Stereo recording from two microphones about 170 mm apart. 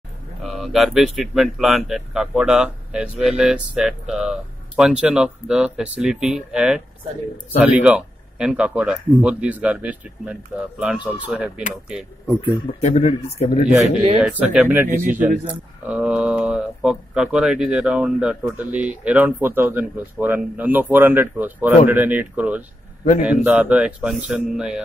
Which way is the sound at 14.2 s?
5° right (ahead or behind).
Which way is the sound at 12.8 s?
40° left (ahead or behind).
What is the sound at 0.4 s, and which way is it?
Speech, centre (ahead or behind).